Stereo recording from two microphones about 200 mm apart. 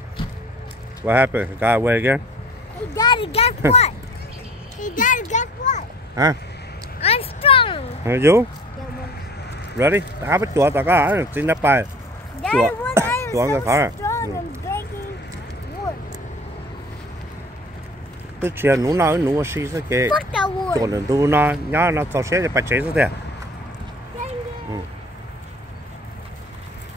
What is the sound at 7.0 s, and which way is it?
Speech, 30° left (ahead or behind).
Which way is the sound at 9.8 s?
10° right (ahead or behind).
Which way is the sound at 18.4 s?
10° right (ahead or behind).